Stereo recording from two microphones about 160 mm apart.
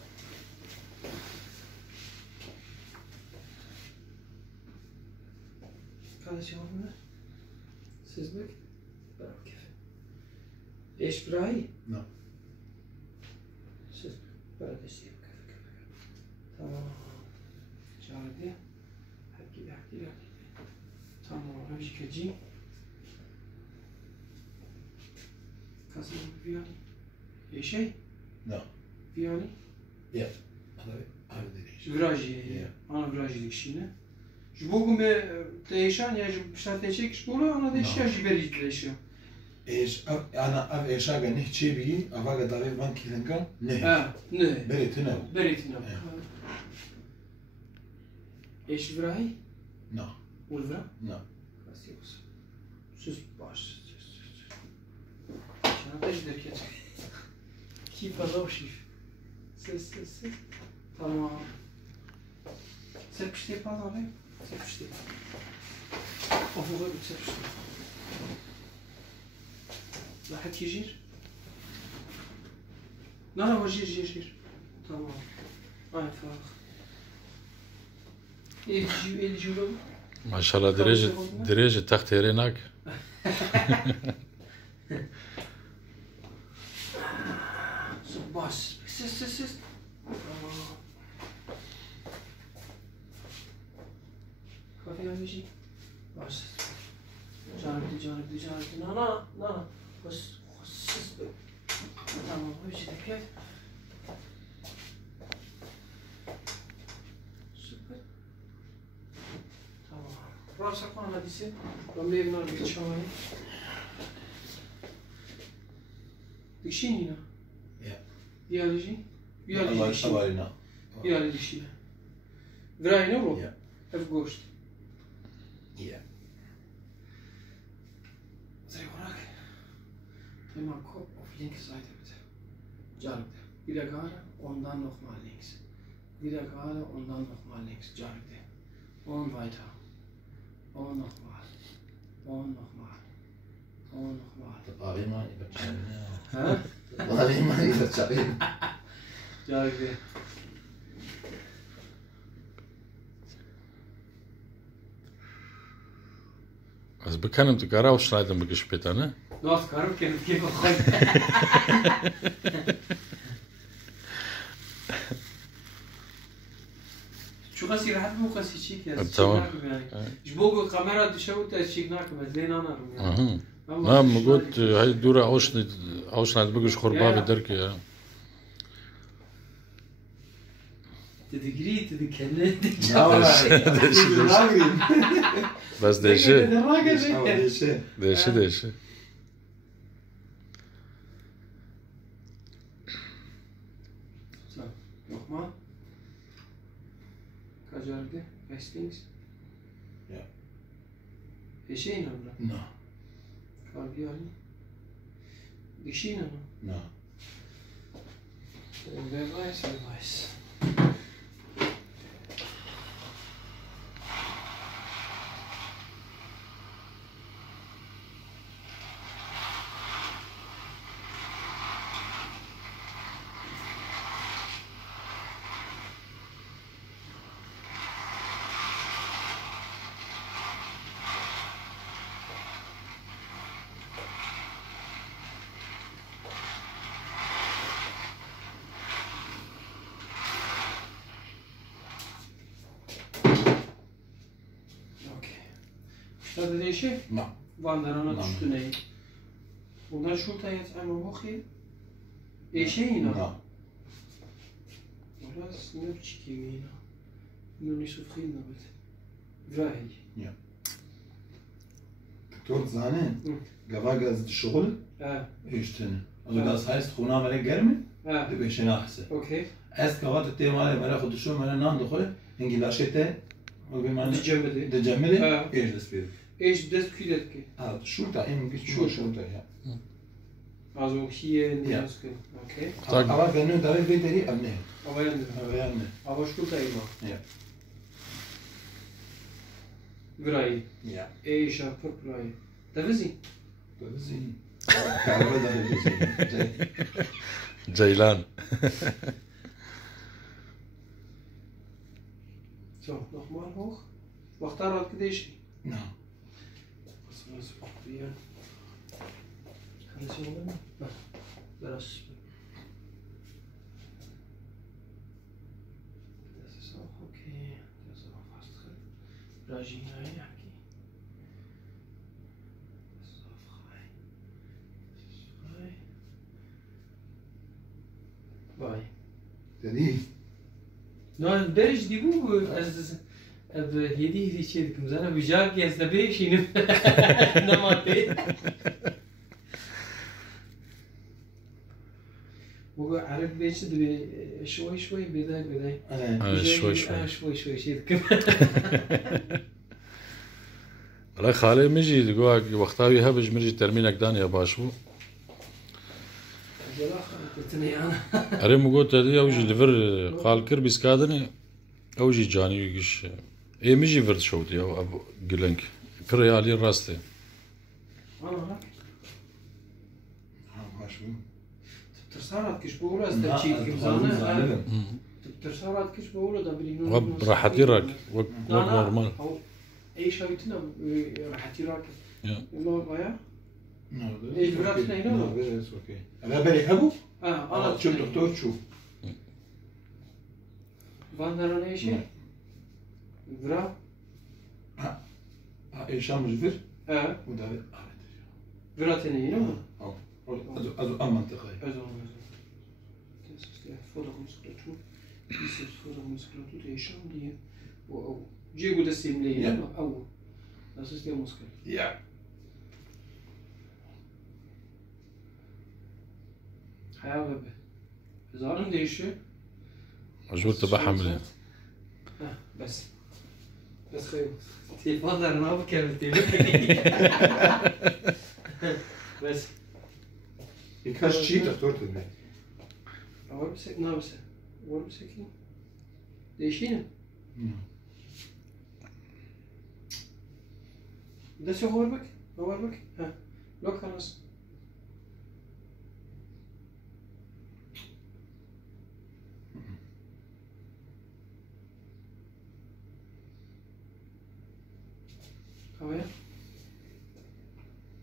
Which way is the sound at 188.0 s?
25° left (ahead or behind).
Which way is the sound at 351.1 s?
25° left (ahead or behind).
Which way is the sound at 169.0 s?
15° left (ahead or behind).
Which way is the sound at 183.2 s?
20° left (ahead or behind).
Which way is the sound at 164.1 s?
10° left (ahead or behind).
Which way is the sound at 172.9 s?
25° left (ahead or behind).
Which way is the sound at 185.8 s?
25° left (ahead or behind).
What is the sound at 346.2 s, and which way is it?
Speech, 30° left (ahead or behind).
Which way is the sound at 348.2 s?
30° left (ahead or behind).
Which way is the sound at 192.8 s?
30° left (ahead or behind).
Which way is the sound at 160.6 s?
20° left (ahead or behind).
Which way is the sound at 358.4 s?
35° left (ahead or behind).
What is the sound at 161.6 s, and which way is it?
Speech, 10° left (ahead or behind).